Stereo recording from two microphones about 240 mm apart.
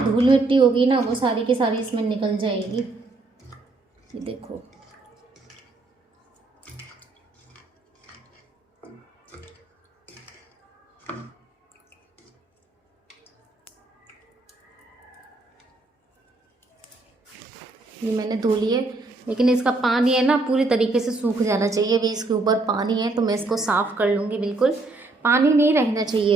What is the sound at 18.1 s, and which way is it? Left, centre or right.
A woman's voice, centre.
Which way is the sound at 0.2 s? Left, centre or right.
Right.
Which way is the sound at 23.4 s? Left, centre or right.
Centre.